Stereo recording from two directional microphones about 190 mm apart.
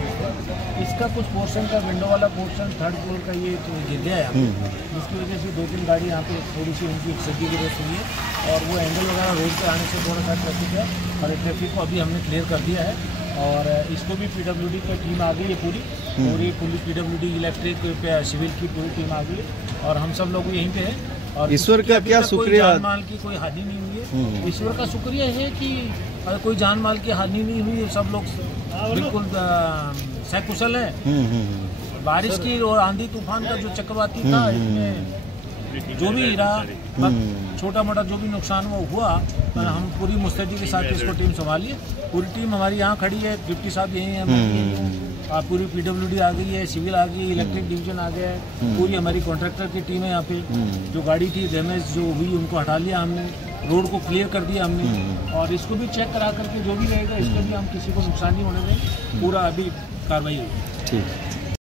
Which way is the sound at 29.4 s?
25° left (ahead or behind).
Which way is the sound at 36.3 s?
30° left (ahead or behind).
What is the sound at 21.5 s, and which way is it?
Speech, 55° right (ahead or behind).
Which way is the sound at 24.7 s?
30° left (ahead or behind).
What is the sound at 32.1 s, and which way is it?
Speech, 25° left (ahead or behind).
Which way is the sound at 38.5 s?
30° left (ahead or behind).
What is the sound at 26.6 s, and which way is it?
Speech, 20° left (ahead or behind).